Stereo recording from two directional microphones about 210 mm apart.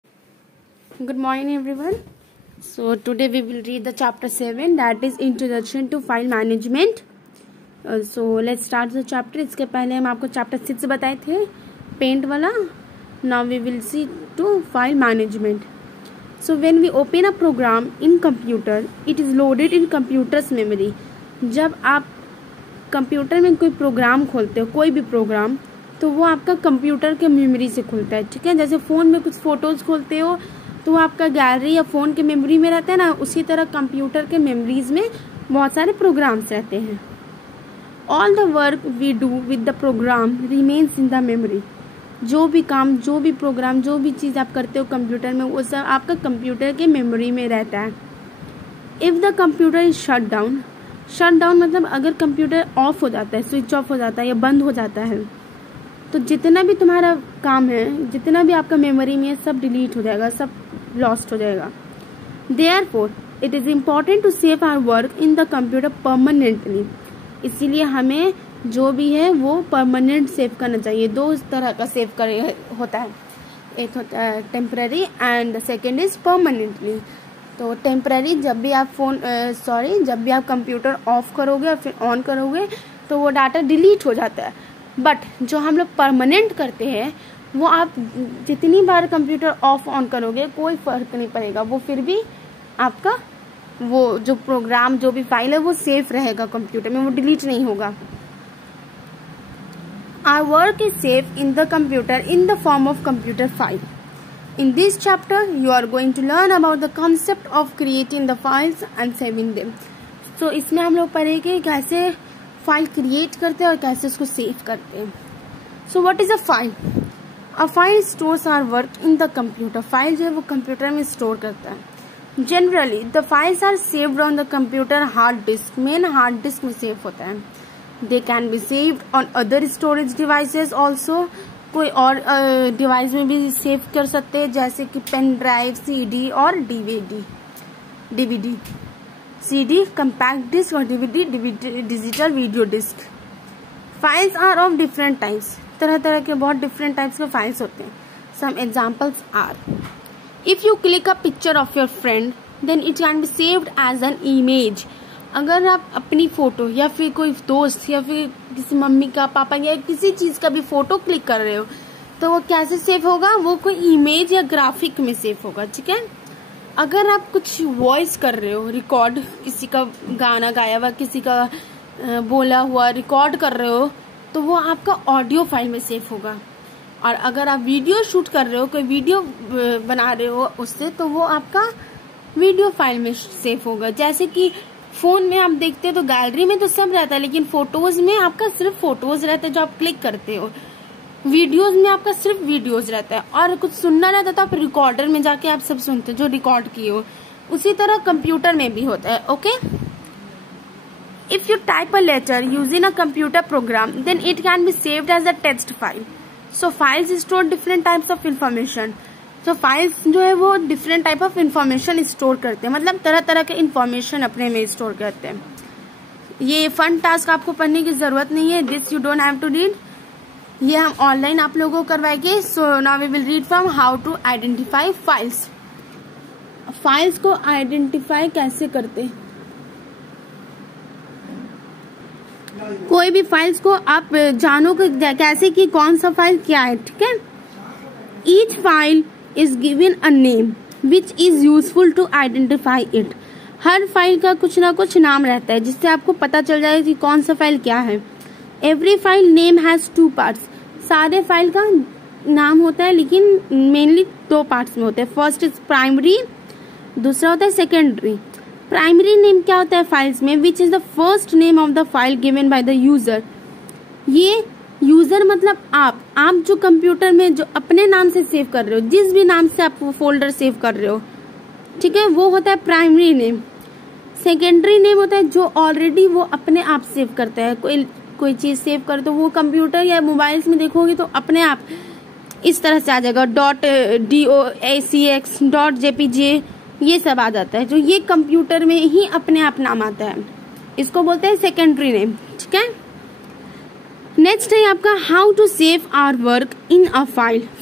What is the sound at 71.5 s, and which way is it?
A woman's voice, 15° left (ahead or behind).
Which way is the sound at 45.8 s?
Centre (ahead or behind).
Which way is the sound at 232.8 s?
5° right (ahead or behind).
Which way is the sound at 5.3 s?
Centre (ahead or behind).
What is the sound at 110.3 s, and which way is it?
Speech, 10° left (ahead or behind).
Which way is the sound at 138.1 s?
15° left (ahead or behind).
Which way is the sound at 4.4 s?
15° left (ahead or behind).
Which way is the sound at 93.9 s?
15° left (ahead or behind).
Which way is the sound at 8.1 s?
5° left (ahead or behind).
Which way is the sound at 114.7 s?
20° left (ahead or behind).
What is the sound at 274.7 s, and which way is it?
A woman's voice, 5° right (ahead or behind).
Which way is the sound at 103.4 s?
20° left (ahead or behind).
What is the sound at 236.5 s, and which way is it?
A woman's voice, 5° left (ahead or behind).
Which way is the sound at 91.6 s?
10° left (ahead or behind).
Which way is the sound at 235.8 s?
10° right (ahead or behind).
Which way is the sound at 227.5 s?
5° right (ahead or behind).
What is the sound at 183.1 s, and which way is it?
A woman's voice, 30° left (ahead or behind).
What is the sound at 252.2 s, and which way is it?
A woman's voice, 5° right (ahead or behind).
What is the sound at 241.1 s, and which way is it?
A woman's voice, centre (ahead or behind).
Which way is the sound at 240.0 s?
5° left (ahead or behind).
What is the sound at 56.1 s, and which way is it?
A woman's voice, 5° left (ahead or behind).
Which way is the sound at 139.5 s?
10° left (ahead or behind).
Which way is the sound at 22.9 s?
5° left (ahead or behind).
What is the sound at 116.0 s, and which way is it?
A woman's voice, 10° left (ahead or behind).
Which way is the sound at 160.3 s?
15° left (ahead or behind).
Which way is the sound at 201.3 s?
5° left (ahead or behind).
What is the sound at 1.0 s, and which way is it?
A woman's voice, centre (ahead or behind).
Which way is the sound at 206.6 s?
5° left (ahead or behind).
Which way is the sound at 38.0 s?
Centre (ahead or behind).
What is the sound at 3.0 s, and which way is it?
Speech, 40° left (ahead or behind).